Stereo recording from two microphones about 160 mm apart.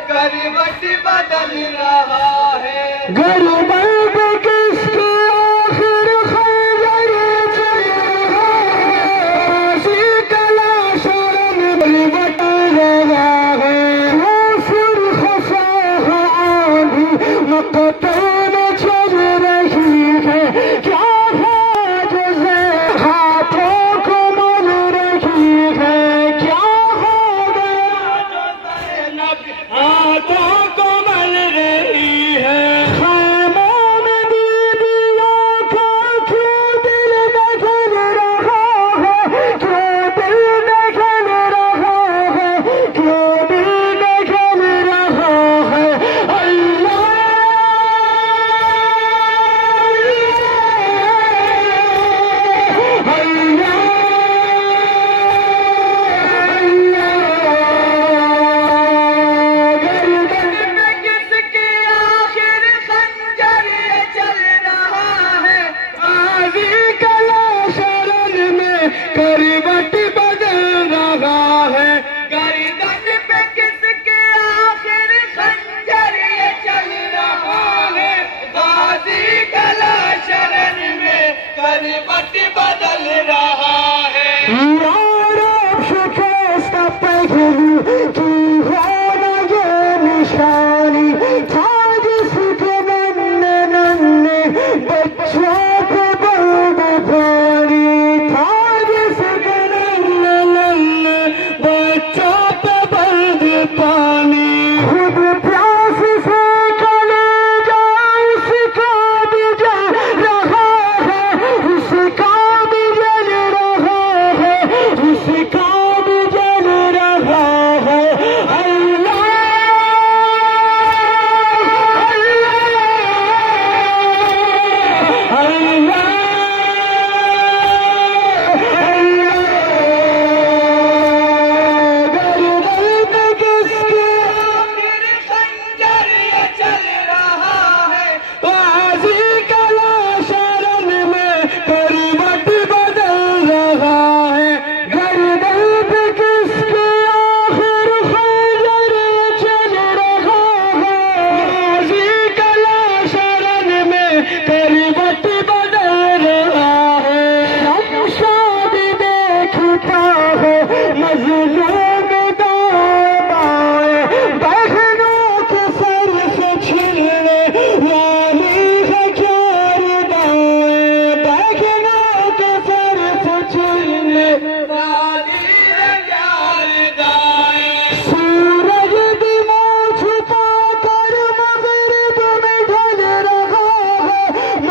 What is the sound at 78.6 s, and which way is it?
Battle cry, 25° left (ahead or behind).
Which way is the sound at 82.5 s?
40° left (ahead or behind).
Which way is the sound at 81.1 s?
35° left (ahead or behind).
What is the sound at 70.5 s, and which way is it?
Music, 30° left (ahead or behind).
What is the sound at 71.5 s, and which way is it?
Music, 25° left (ahead or behind).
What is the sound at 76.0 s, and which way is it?
Music, 15° left (ahead or behind).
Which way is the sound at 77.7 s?
20° left (ahead or behind).